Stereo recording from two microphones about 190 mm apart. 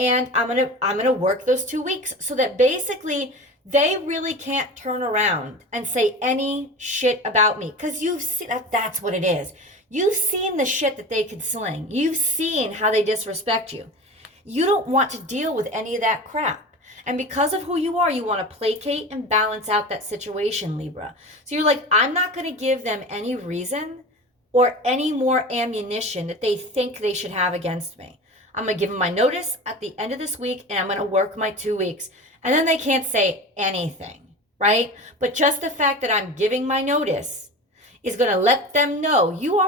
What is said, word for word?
and I'm going to I'm going to work those two weeks so that basically they really can't turn around and say any shit about me, because you've seen that. That's what it is. You've seen the shit that they can sling. You've seen how they disrespect you. You don't want to deal with any of that crap. And because of who you are, you want to placate and balance out that situation, Libra. So you're like, I'm not going to give them any reason or any more ammunition that they think they should have against me. I'm going to give them my notice at the end of this week, and I'm going to work my two weeks. And then they can't say anything, right? But just the fact that I'm giving my notice is going to let them know you are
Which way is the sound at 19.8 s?
35° right (ahead or behind).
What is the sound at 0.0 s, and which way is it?
A woman's voice, 35° right (ahead or behind).